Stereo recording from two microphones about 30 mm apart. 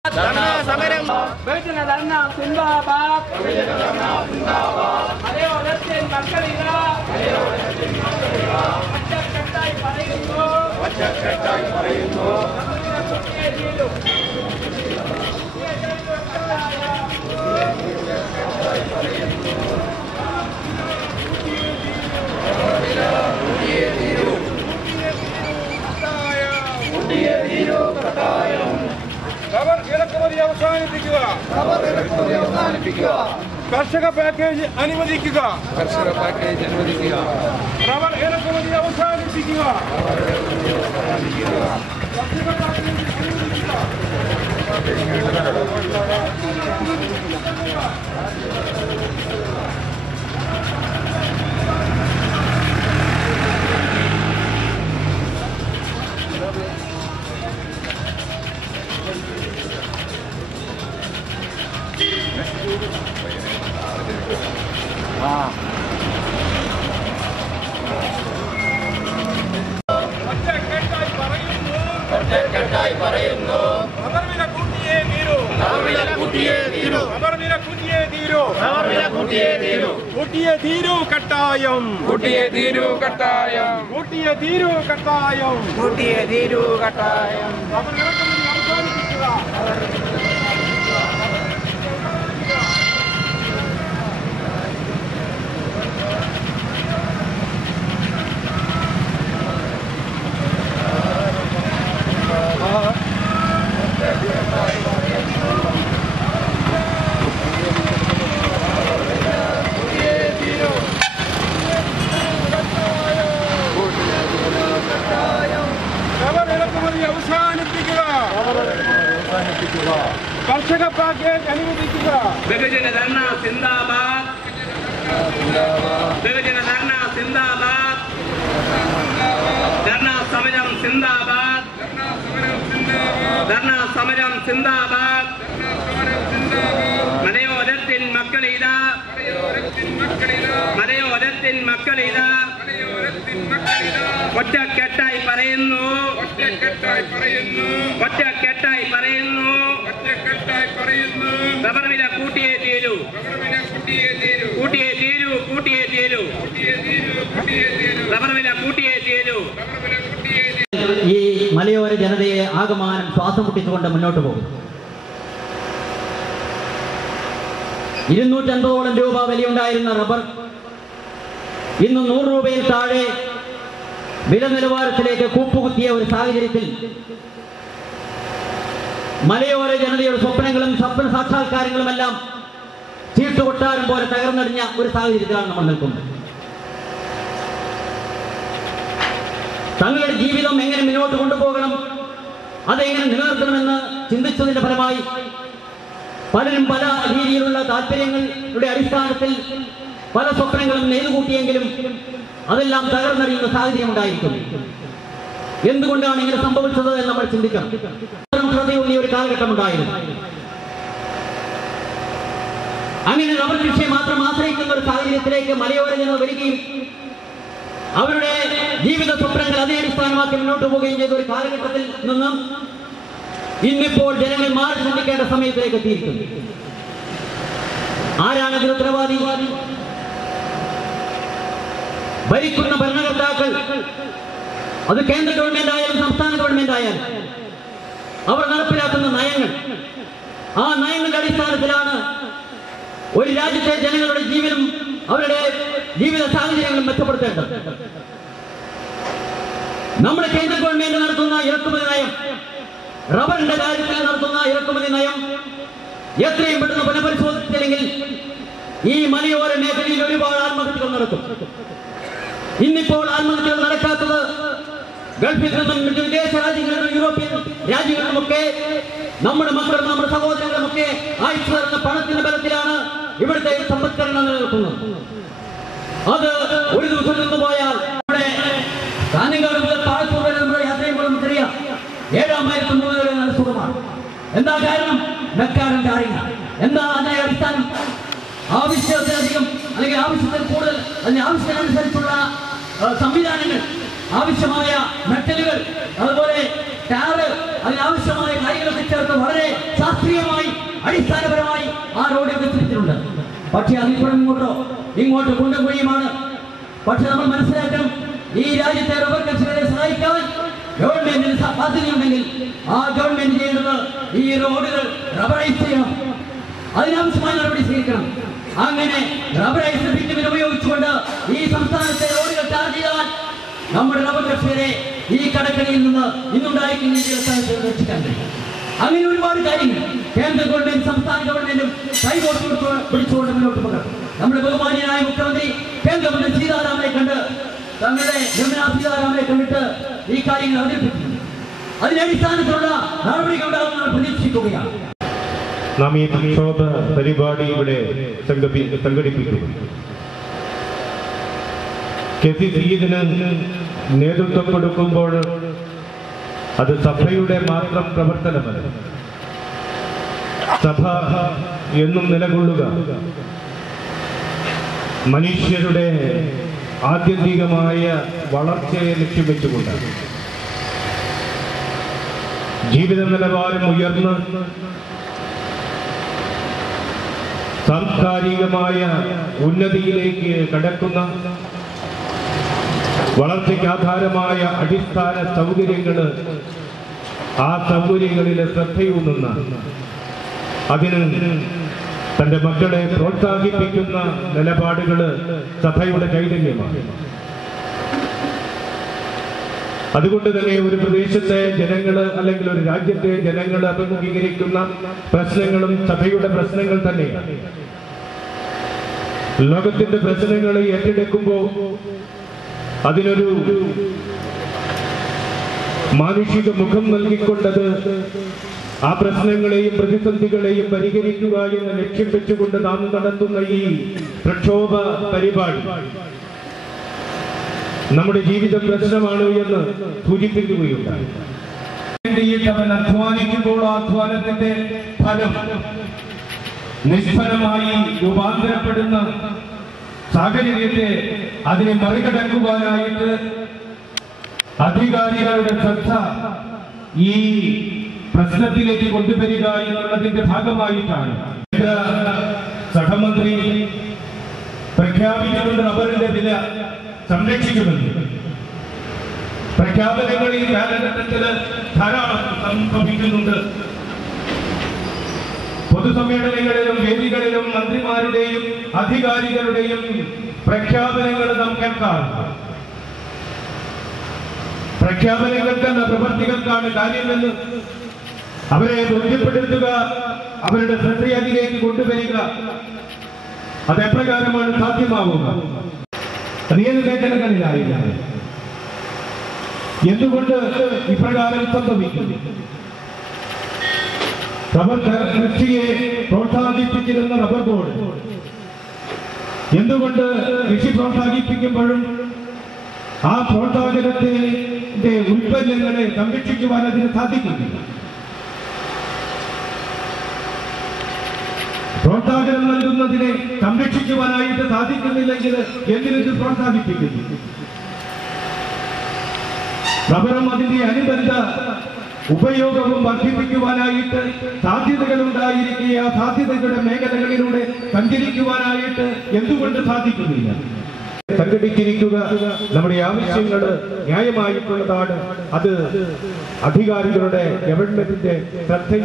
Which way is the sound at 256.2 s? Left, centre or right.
Centre.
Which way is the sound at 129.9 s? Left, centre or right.
Left.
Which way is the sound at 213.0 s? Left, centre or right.
Centre.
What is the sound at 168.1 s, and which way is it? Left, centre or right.
A man's voice, centre.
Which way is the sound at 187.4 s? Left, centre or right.
Centre.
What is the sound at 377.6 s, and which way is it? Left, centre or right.
A man's voice, centre.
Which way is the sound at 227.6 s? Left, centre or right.
Centre.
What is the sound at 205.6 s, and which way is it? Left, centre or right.
A man's voice, centre.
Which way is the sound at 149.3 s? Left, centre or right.
Left.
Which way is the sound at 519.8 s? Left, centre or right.
Centre.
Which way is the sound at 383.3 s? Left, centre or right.
Centre.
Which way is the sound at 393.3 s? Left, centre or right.
Centre.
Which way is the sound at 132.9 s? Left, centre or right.
Left.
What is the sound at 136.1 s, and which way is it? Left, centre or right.
Vehicle, left.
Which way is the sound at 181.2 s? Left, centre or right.
Centre.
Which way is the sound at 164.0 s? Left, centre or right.
Left.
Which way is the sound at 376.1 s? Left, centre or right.
Centre.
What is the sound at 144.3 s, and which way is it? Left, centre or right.
A man's voice, left.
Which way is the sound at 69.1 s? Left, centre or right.
Right.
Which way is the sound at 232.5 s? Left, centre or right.
Centre.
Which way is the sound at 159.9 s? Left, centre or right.
Left.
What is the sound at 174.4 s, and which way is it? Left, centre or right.
A man's voice, centre.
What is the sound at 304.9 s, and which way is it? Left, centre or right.
A man's voice, centre.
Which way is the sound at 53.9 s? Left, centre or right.
Right.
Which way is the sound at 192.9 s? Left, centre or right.
Centre.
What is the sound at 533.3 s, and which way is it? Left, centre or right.
A man's voice, left.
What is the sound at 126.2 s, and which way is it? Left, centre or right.
Vehicle, left.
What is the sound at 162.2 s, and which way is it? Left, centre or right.
Speech, centre.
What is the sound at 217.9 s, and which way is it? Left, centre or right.
A man's voice, centre.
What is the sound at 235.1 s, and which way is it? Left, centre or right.
A man's voice, centre.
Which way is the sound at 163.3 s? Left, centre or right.
Left.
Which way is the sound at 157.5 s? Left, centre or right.
Left.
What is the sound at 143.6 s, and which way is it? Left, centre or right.
Music, left.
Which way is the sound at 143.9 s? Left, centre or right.
Left.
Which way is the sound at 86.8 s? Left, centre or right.
Left.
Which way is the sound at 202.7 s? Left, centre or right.
Centre.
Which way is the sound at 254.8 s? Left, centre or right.
Centre.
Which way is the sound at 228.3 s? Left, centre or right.
Centre.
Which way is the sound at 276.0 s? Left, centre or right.
Centre.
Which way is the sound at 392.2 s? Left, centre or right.
Left.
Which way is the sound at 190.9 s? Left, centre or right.
Left.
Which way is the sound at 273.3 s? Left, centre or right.
Centre.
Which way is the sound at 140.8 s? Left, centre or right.
Left.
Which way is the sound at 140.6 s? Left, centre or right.
Left.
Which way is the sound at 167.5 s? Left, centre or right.
Centre.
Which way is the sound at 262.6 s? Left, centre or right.
Left.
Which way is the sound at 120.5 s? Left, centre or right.
Left.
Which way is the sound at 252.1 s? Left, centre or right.
Centre.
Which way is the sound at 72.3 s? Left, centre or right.
Centre.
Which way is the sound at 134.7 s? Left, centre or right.
Left.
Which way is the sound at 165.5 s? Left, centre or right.
Centre.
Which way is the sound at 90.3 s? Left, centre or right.
Centre.